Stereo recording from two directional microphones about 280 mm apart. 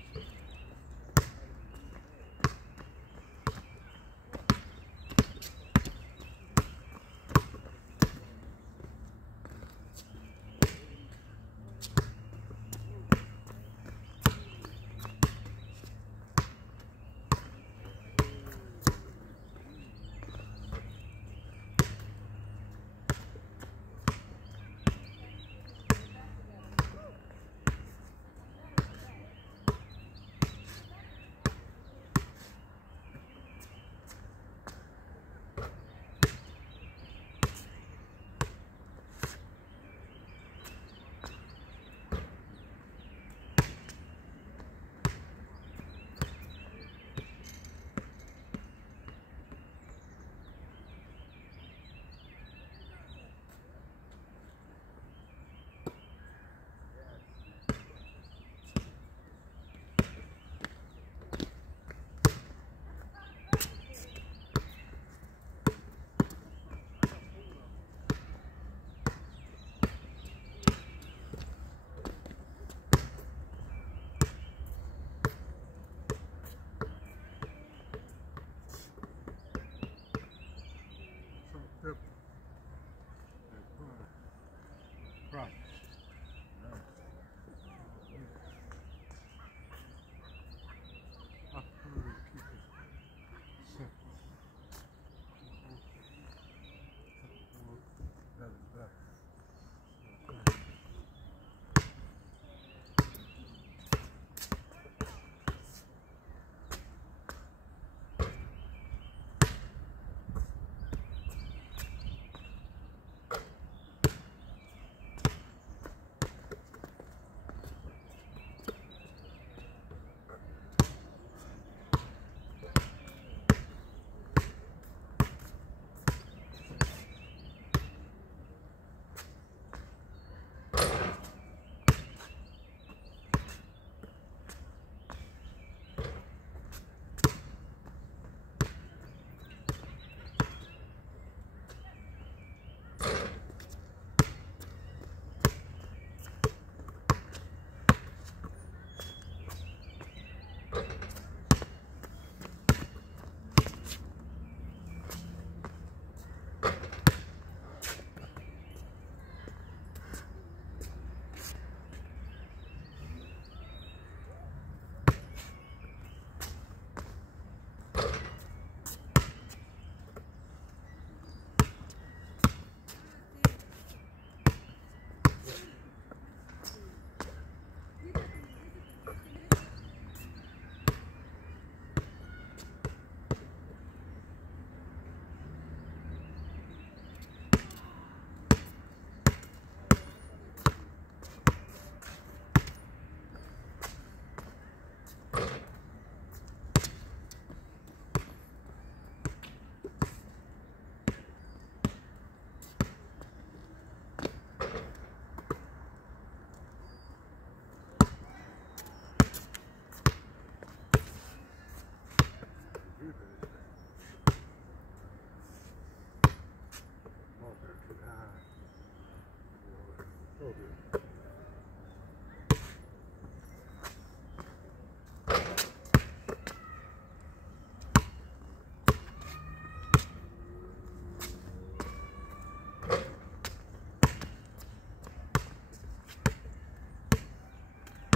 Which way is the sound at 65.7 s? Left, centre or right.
Centre.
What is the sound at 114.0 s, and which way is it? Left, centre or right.
Basketball bounce, centre.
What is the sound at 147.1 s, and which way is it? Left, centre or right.
Chop, centre.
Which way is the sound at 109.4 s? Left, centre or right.
Centre.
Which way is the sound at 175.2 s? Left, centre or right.
Centre.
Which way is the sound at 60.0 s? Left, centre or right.
Centre.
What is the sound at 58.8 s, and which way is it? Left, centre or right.
Basketball bounce, centre.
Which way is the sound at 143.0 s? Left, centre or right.
Centre.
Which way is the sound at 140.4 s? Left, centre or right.
Centre.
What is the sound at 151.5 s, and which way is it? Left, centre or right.
Basketball bounce, centre.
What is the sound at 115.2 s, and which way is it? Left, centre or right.
Basketball bounce, centre.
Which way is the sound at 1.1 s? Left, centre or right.
Centre.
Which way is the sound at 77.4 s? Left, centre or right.
Centre.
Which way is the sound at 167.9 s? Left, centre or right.
Centre.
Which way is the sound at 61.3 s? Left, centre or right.
Centre.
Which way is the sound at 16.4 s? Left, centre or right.
Centre.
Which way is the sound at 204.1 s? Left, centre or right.
Centre.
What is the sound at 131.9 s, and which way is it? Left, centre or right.
Chop, centre.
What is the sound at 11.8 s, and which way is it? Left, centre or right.
Basketball bounce, centre.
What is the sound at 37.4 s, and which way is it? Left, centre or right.
Basketball bounce, centre.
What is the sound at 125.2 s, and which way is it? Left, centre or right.
Basketball bounce, centre.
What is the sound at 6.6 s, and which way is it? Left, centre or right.
Chop, centre.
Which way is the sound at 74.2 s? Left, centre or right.
Centre.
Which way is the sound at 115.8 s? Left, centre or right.
Centre.